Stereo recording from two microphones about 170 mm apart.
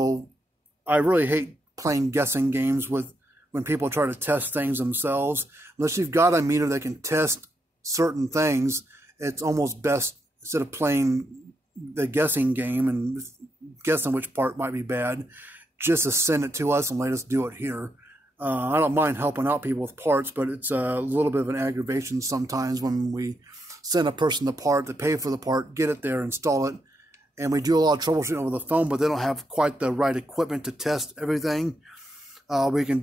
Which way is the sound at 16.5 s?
15° right (ahead or behind).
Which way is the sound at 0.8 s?
10° right (ahead or behind).